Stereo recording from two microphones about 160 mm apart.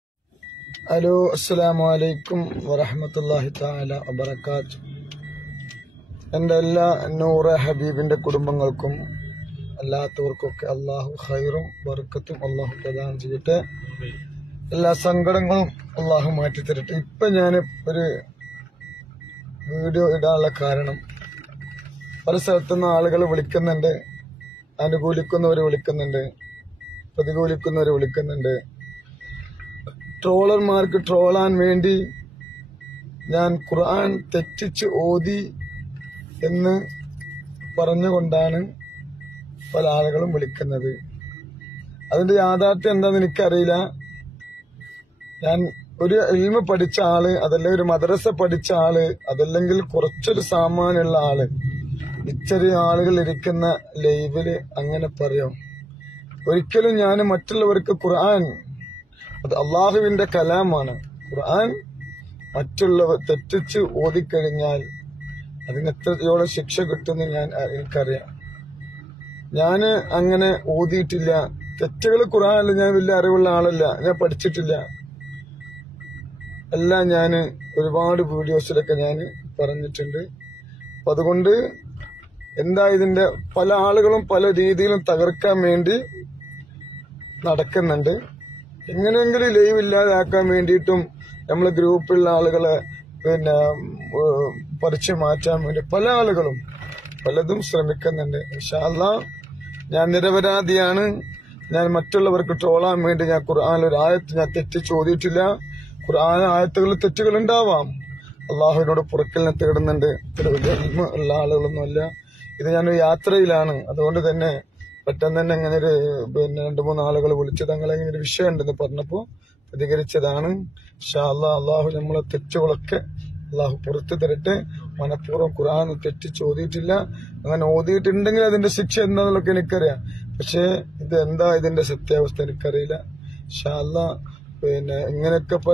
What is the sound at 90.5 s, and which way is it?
Speech, 15° left (ahead or behind).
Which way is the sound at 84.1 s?
15° left (ahead or behind).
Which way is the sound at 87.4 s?
15° left (ahead or behind).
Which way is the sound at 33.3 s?
Centre (ahead or behind).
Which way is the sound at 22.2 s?
Centre (ahead or behind).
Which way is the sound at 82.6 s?
10° left (ahead or behind).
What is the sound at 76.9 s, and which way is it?
Speech, 5° left (ahead or behind).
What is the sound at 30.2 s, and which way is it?
Speech, centre (ahead or behind).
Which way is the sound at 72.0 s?
5° left (ahead or behind).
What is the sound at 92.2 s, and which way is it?
A man's voice, 5° left (ahead or behind).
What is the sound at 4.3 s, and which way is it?
Speech, 5° right (ahead or behind).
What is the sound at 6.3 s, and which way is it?
Speech, 5° right (ahead or behind).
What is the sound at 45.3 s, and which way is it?
Speech, centre (ahead or behind).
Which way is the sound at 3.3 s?
10° left (ahead or behind).